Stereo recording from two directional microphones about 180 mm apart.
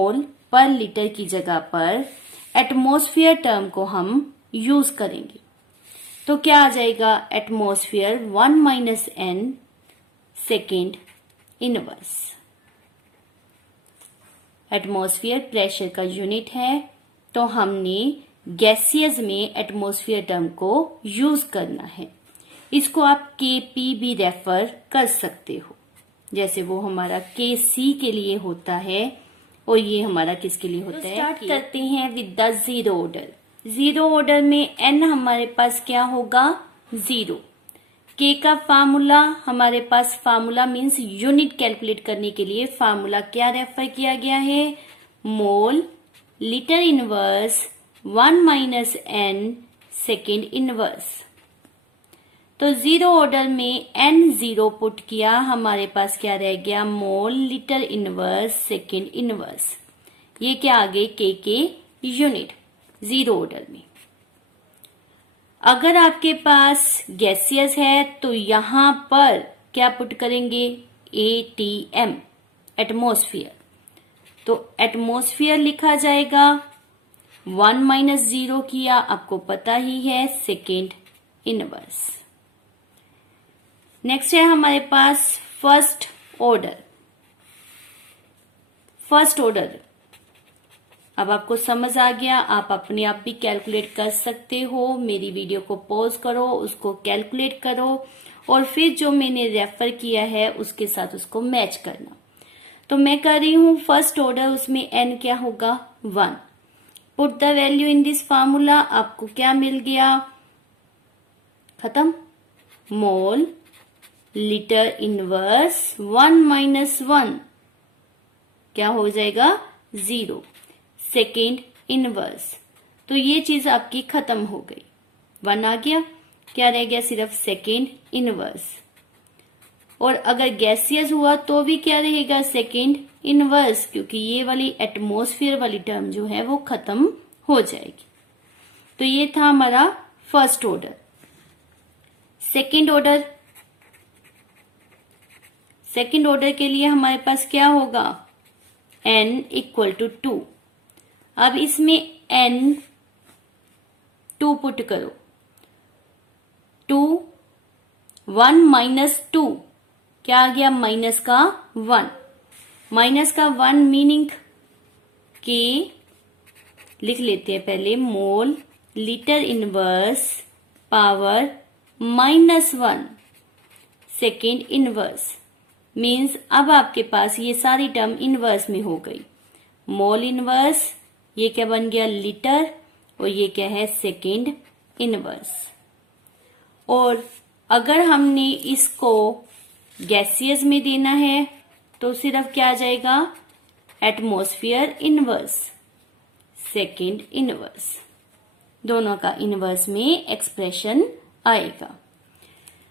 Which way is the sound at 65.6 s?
35° left (ahead or behind).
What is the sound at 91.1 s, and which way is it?
A woman's voice, 35° left (ahead or behind).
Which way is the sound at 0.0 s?
25° left (ahead or behind).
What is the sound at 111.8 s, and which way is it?
Speech, 40° left (ahead or behind).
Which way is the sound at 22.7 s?
35° left (ahead or behind).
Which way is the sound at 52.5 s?
35° left (ahead or behind).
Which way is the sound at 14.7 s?
25° left (ahead or behind).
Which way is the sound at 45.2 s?
35° left (ahead or behind).